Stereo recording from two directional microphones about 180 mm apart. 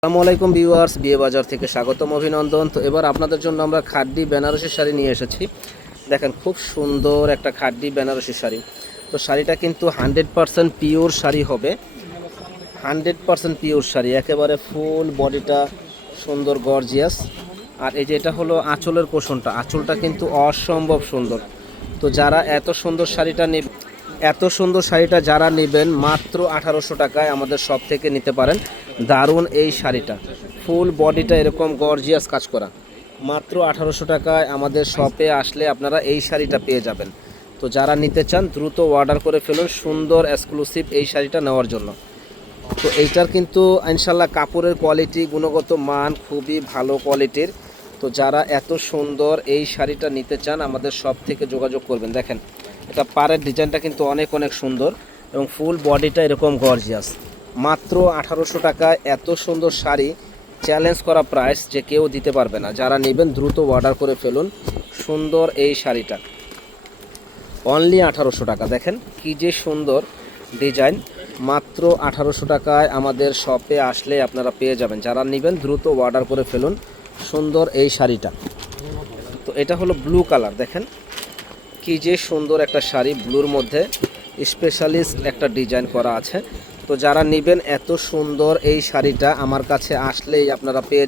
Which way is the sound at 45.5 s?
15° left (ahead or behind).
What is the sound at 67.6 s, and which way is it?
Speech, 20° left (ahead or behind).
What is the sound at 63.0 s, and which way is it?
Speech, 25° left (ahead or behind).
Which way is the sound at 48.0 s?
25° left (ahead or behind).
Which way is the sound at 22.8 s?
5° left (ahead or behind).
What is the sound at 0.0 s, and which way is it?
A man's voice, 15° left (ahead or behind).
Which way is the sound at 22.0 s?
20° left (ahead or behind).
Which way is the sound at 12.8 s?
20° left (ahead or behind).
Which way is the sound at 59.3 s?
30° left (ahead or behind).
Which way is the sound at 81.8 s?
5° left (ahead or behind).